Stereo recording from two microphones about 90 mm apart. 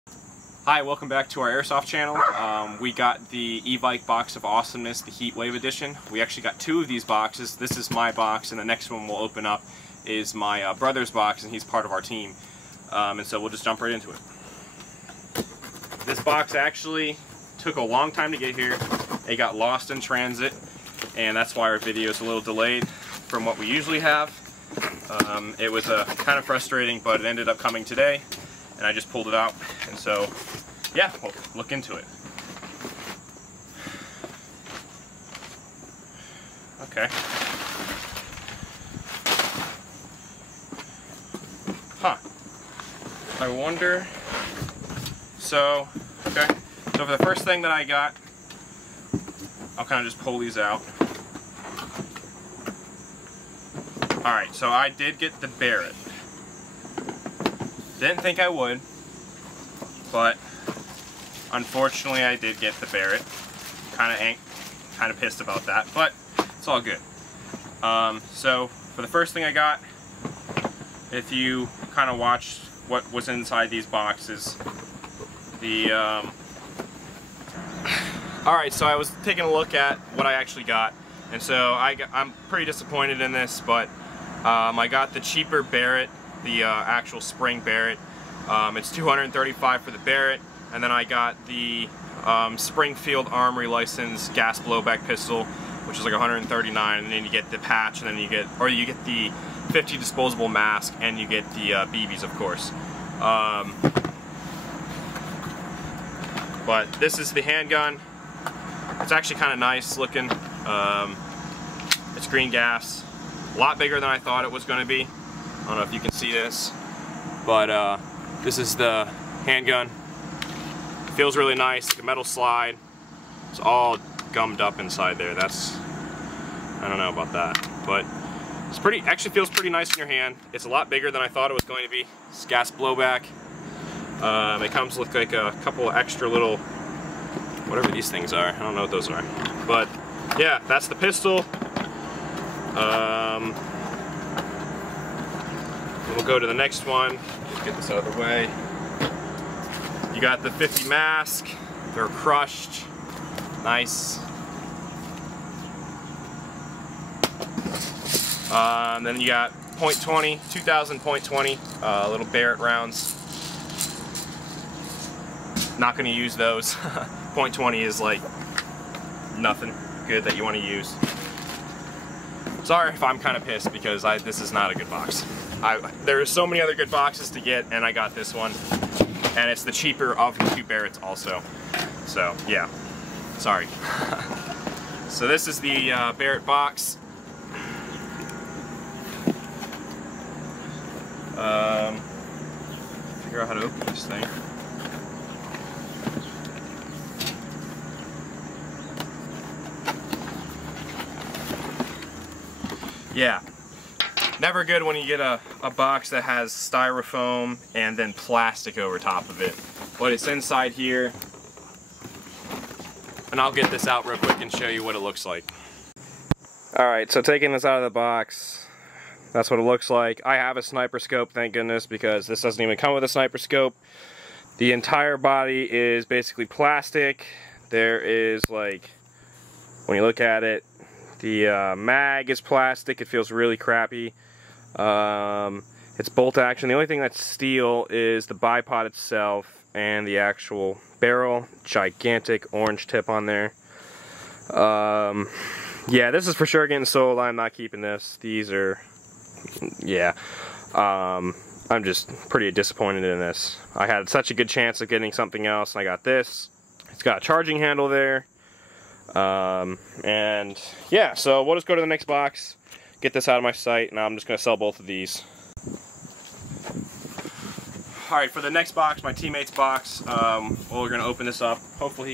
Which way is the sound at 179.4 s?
Centre (ahead or behind).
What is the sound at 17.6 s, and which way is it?
Speech, 10° left (ahead or behind).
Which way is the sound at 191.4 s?
5° right (ahead or behind).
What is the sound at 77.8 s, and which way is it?
Speech, centre (ahead or behind).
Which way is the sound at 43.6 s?
5° left (ahead or behind).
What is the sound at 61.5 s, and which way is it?
Speech, centre (ahead or behind).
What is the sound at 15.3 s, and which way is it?
Vehicle, 20° left (ahead or behind).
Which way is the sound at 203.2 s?
Centre (ahead or behind).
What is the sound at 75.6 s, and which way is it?
Speech, centre (ahead or behind).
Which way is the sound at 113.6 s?
Centre (ahead or behind).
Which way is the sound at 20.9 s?
20° left (ahead or behind).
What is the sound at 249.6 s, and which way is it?
Speech, 10° right (ahead or behind).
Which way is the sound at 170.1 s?
20° right (ahead or behind).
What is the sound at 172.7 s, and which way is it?
Speech, centre (ahead or behind).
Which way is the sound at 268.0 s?
Centre (ahead or behind).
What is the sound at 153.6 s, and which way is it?
Speech, centre (ahead or behind).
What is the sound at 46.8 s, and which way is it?
Speech, centre (ahead or behind).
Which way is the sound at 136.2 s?
Centre (ahead or behind).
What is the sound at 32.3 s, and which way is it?
Train, 15° right (ahead or behind).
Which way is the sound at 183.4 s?
Centre (ahead or behind).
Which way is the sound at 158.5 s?
5° right (ahead or behind).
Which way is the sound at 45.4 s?
Centre (ahead or behind).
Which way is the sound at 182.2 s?
Centre (ahead or behind).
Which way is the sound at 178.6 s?
30° left (ahead or behind).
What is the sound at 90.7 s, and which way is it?
Speech, centre (ahead or behind).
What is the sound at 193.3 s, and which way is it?
Speech, 5° right (ahead or behind).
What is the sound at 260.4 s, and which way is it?
Speech, 5° right (ahead or behind).